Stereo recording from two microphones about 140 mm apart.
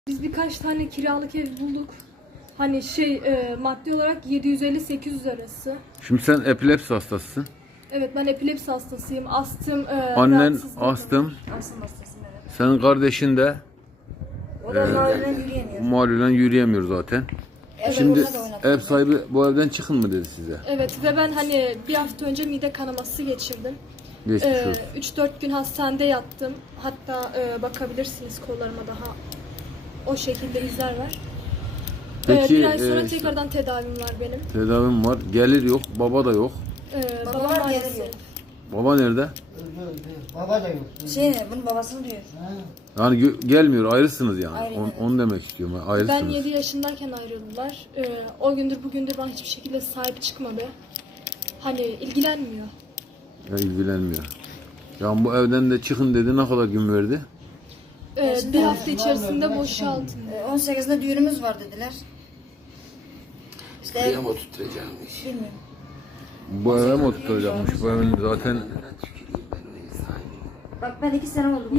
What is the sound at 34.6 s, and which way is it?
Speech, 15° right (ahead or behind).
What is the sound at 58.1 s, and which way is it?
A woman's voice, 40° right (ahead or behind).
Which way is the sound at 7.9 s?
90° right.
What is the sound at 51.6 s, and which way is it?
A woman's voice, 45° right (ahead or behind).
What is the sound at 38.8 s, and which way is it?
Speech, 15° right (ahead or behind).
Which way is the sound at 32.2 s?
55° right (ahead or behind).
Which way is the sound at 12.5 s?
Centre (ahead or behind).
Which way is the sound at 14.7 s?
15° right (ahead or behind).